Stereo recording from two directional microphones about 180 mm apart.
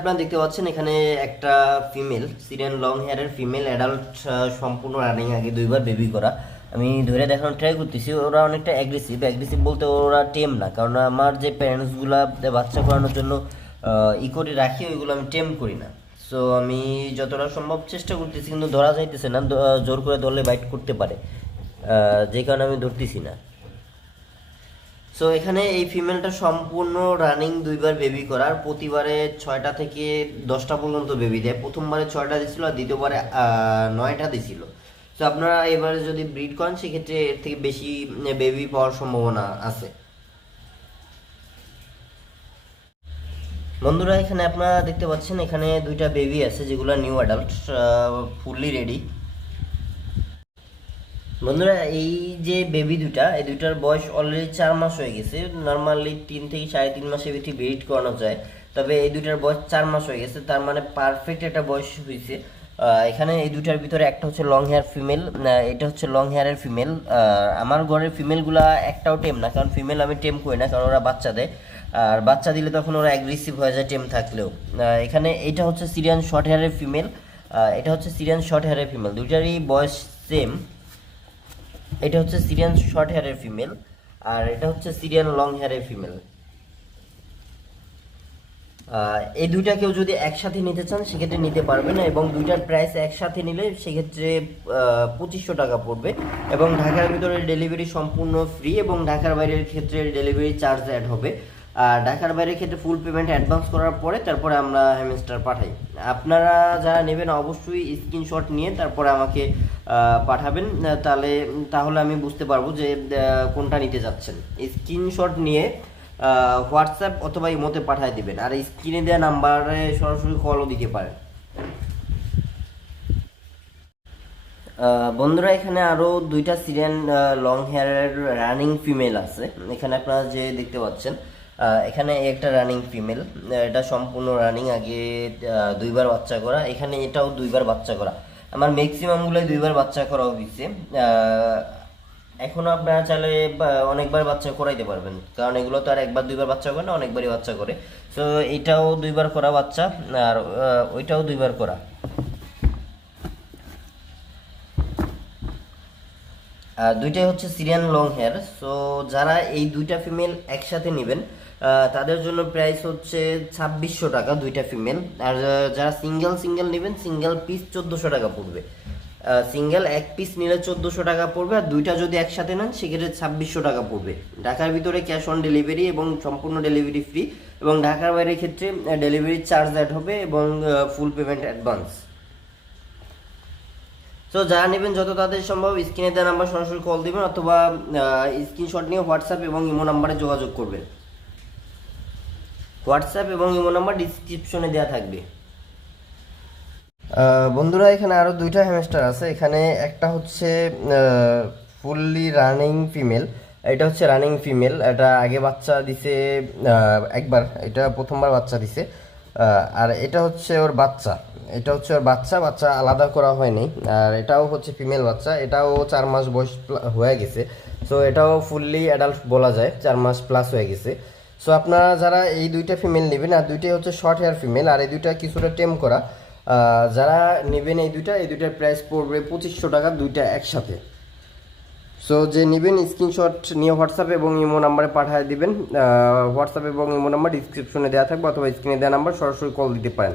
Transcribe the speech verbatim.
আপনারা দেখতে পাচ্ছেন এখানে একটা female Syrian long হেয়ারের female adult সম্পূর্ণ রানিং, আগে দুইবার বেবি করা। আমি ধরে দেখানোর ট্রাই করতেছি। ওরা অনেকটা অ্যাগ্রেসিভ অ্যাগ্রেসিভ বলতে ওরা টেম না, কারণ আমার যে প্যারেন্টসগুলা বাচ্চা করানোর জন্য ই করে রাখি ওইগুলো আমি টেম করি না। সো আমি যতটা সম্ভব চেষ্টা করতেছি, কিন্তু ধরা যাইতেছে না, জোর করে ধরলে বাইট করতে পারে, যে কারণে আমি ধরতেছি না। সো এখানে এই ফিমেলটা সম্পূর্ণ রানিং, দুইবার বেবি করার, প্রতিবারে ছয়টা থেকে দশটা পর্যন্ত বেবি দেয়। প্রথমবারে ছয়টা দিছিল আর দ্বিতীয়বারে নয়টা দিছিল। তো আপনারা এবারে যদি ব্রিড করেন সেক্ষেত্রে এর থেকে বেশি বেবি পাওয়ার সম্ভাবনা আছে। বন্ধুরা এখানে আপনারা দেখতে পাচ্ছেন এখানে দুইটা বেবি আছে যেগুলো নিউ অ্যাডাল্ট, ফুললি রেডি। বন্ধুরা এই যে বেবি দুটা, এই দুইটার বয়স অলরেডি চার মাস হয়ে গেছে। নর্মালি তিন থেকে সাড়ে তিন মাসের ভিতরে ব্রিড করানো যায়, তবে এই দুইটার বয়স চার মাস হয়ে গেছে, তার মানে পারফেক্ট একটা বয়স হয়েছে। এখানে এই দুইটার ভিতরে একটা হচ্ছে লং হেয়ার ফিমেল, এটা হচ্ছে লং হেয়ারের ফিমেল। আমার ঘরের ফিমেলগুলা একটাও টেম না, কারণ ফিমেল আমি টেম করি না, কারণ ওরা বাচ্চা দেয়, আর বাচ্চা দিলে তখন ওরা অ্যাগ্রেসিভ হয়ে যায় টেম থাকলেও। এখানে এটা হচ্ছে সিরিয়ান শর্ট হেয়ারের ফিমেল, এটা হচ্ছে সিরিয়ান শর্ট হেয়ারের ফিমেল, দুইটারই বয়স সেম। এটা হচ্ছে সিরিয়ান শর্ট হেয়ারের ফিমেল আর এটা হচ্ছে সিরিয়ান লং হেয়ারের ফিমেল। এই দুইটা কেউ যদি একসাথে নিতে চান সেক্ষেত্রে নিতে পারবেন, এবং দুইটার প্রাইস একসাথে নিলে সেক্ষেত্রে পঁচিশশো টাকা পড়বে, এবং ঢাকার ভিতরে ডেলিভারি সম্পূর্ণ ফ্রি, এবং ঢাকার বাইরের ক্ষেত্রে ডেলিভারি চার্জ অ্যাড হবে। আর ঢাকার বাইরের ক্ষেত্রে ফুল পেমেন্ট অ্যাডভান্স করার পরে তারপরে আমরা হ্যামস্টার পাঠাই। আপনারা যারা নেবেন অবশ্যই স্ক্রিনশট নিয়ে তারপরে আমাকে পাঠাবেন, তাহলে তাহলে আমি বুঝতে পারবো যে কোনটা নিতে যাচ্ছেন। স্ক্রিনশট নিয়ে হোয়াটসঅ্যাপ অথবা ইমোতে পাঠিয়ে দিবেন, আর স্ক্রিনে দেওয়া নাম্বারে সরাসরি কলও দিতে পারেন। বন্ধুরা এখানে আরও দুইটা সিরিয়ান লং হেয়ারের রানিং ফিমেল আছে। এখানে আপনারা যে দেখতে পাচ্ছেন এখানে একটা রানিং ফিমেল, এটা সম্পূর্ণ রানিং, আগে দুইবার বাচ্চা করা। এখানে এটাও দুইবার বাচ্চা করা, আমার ম্যাক্সিমামগুলোই দুইবার বাচ্চা করা হয়েছে। এখনও আপনারা চাইলে অনেকবার বাচ্চা করাইতে পারবেন, কারণ এগুলো তো আর একবার দুইবার বাচ্চা করে না, অনেকবারই বাচ্চা করে। তো এটাও দুইবার করা বাচ্চা, আর ওইটাও দুইবার করা। আর দুইটাই হচ্ছে সিরিয়ান লং হেয়ার। সো যারা এই দুইটা ফিমেল একসাথে নেবেন তাদের জন্য প্রাইস হচ্ছে ছাব্বিশশো টাকা দুইটা ফিমেল, আর যারা সিঙ্গেল সিঙ্গেল নেবেন সিঙ্গেল পিস চোদ্দোশো টাকা পড়বে। সিঙ্গেল এক পিস নিলে চোদ্দোশো টাকা পড়বে, আর দুইটা যদি একসাথে নেন সেক্ষেত্রে ছাব্বিশশো টাকা পড়বে। ঢাকার ভিতরে ক্যাশ অন ডেলিভারি এবং সম্পূর্ণ ডেলিভারি ফ্রি, এবং ঢাকার বাইরের ক্ষেত্রে ডেলিভারি চার্জ অ্যাড হবে এবং ফুল পেমেন্ট অ্যাডভান্স। সো যারা নেবেন যত তাদের সম্ভব স্ক্রিনে দেওয়া নাম্বার সরাসরি কল দেবেন, অথবা স্ক্রিনশট নিয়ে হোয়াটসঅ্যাপ এবং ইমো নাম্বারে যোগাযোগ করবেন। হোয়াটসঅ্যাপ এবং ইমো নাম্বার ডিসক্রিপশনে দেওয়া থাকবে। বন্ধুরা এখানে আরও দুইটা হ্যামস্টার আছে। এখানে একটা হচ্ছে ফুললি রানিং ফিমেল, এটা হচ্ছে রানিং ফিমেল, এটা আগে বাচ্চা দিছে একবার, এটা প্রথমবার বাচ্চা দিছে। আর এটা হচ্ছে ওর বাচ্চা, এটা হচ্ছে ওর বাচ্চা, বাচ্চা আলাদা করা হয়নি। আর এটাও হচ্ছে ফিমেল বাচ্চা, এটাও চার মাস বয়স হয়ে গেছে। সো এটাও ফুললি অ্যাডাল্ট বলা যায়, চার মাস প্লাস হয়ে গেছে। সো আপনারা যারা এই দুইটা ফিমেল নেবেন, আর দুইটাই হচ্ছে শর্ট হেয়ার ফিমেল, আর এই দুইটা কিছুটা টেম করা, যারা নেবেন এই দুইটা, এই দুইটার প্রাইস পড়বে পঁচিশশো টাকা দুইটা একসাথে। সো যে নেবেন স্ক্রিনশট নিয়ে হোয়াটসঅ্যাপ এবং ইমো নাম্বারে পাঠিয়ে দিবেন। হোয়াটসঅ্যাপ এবং ইমো নাম্বার ডিসক্রিপশনে দেওয়া থাকবে, অথবা স্ক্রিনে দেওয়া নাম্বার সরাসরি কল দিতে পারেন।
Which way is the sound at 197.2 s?
20° left (ahead or behind).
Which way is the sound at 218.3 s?
20° left (ahead or behind).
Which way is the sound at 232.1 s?
25° left (ahead or behind).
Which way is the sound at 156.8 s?
Centre (ahead or behind).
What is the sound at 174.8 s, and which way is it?
A man's voice, 5° right (ahead or behind).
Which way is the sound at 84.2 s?
15° left (ahead or behind).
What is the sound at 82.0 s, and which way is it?
Speech, 5° left (ahead or behind).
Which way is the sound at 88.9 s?
5° left (ahead or behind).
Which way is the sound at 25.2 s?
Centre (ahead or behind).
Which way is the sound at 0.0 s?
Centre (ahead or behind).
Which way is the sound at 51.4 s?
5° left (ahead or behind).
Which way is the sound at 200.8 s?
10° left (ahead or behind).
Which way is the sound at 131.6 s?
10° left (ahead or behind).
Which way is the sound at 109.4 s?
5° left (ahead or behind).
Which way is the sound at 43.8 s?
Centre (ahead or behind).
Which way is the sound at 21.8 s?
10° left (ahead or behind).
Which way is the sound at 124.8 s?
10° left (ahead or behind).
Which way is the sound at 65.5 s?
Centre (ahead or behind).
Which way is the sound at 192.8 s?
Centre (ahead or behind).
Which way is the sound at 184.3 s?
5° left (ahead or behind).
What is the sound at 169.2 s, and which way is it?
Speech, 5° right (ahead or behind).